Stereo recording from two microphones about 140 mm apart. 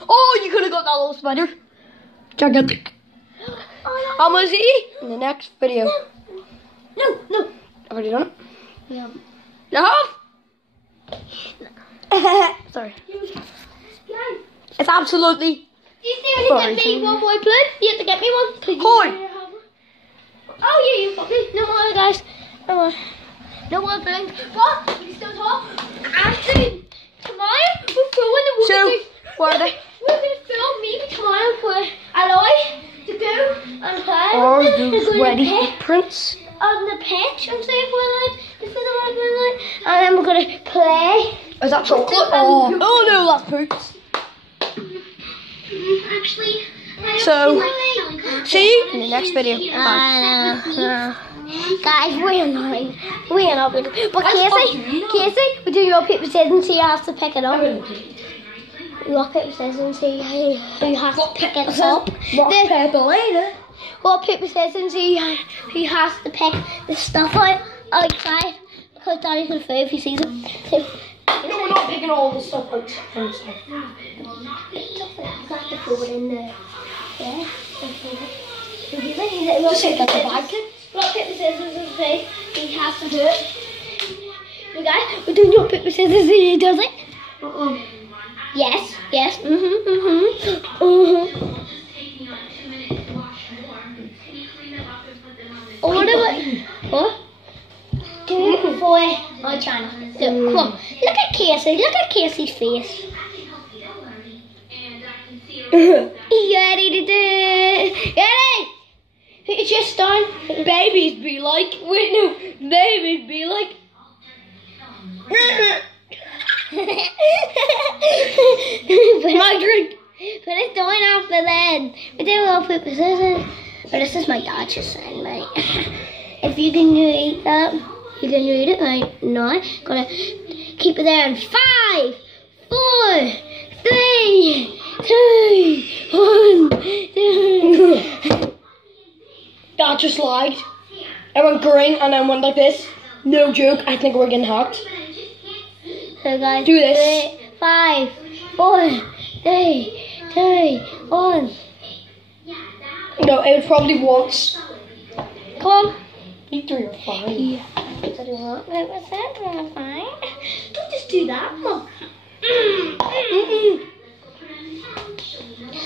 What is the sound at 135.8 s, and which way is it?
A woman's voice, 10° left (ahead or behind).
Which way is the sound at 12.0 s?
20° right (ahead or behind).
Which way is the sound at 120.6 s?
30° right (ahead or behind).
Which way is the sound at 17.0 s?
80° left.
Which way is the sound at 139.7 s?
10° left (ahead or behind).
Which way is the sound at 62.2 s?
70° left (ahead or behind).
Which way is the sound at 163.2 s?
10° left (ahead or behind).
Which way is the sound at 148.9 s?
Centre (ahead or behind).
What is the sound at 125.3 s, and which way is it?
A woman's voice, 10° right (ahead or behind).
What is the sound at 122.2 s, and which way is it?
A woman's voice, 30° right (ahead or behind).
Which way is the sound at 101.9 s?
30° right (ahead or behind).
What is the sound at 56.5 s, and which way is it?
A woman's voice, 25° left (ahead or behind).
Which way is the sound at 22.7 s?
45° left (ahead or behind).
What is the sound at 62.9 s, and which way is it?
A woman's voice, 85° left.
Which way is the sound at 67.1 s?
20° right (ahead or behind).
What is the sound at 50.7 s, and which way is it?
A child's voice, 10° left (ahead or behind).